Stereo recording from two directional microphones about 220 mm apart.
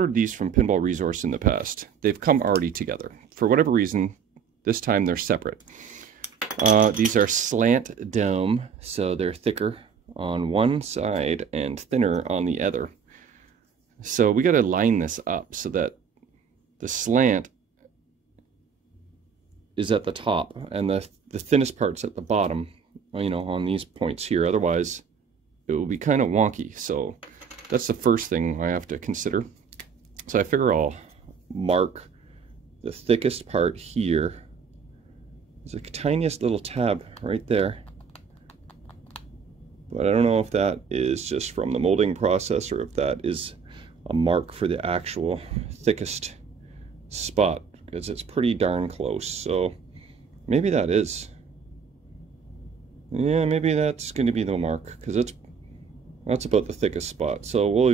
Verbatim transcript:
heard these from Pinball Resource in the past. They've come already together. For whatever reason, this time they're separate. Uh, these are slant dome, so they're thicker on one side and thinner on the other. So we got to line this up so that the slant is at the top and the, the thinnest part's at the bottom, you know, on these points here. Otherwise, it will be kind of wonky. So that's the first thing I have to consider. So I figure I'll mark the thickest part here. There's a tiniest little tab right there. But I don't know if that is just from the molding process or if that is a mark for the actual thickest spot, because it's pretty darn close. So maybe that is. Yeah, maybe that's going to be the mark, because it's that's about the thickest spot. So we'll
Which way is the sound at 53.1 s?
30° right (ahead or behind).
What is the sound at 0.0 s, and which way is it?
Speech, 35° right (ahead or behind).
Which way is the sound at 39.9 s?
30° right (ahead or behind).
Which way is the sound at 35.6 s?
30° right (ahead or behind).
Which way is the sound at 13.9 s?
35° right (ahead or behind).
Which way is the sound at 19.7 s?
20° right (ahead or behind).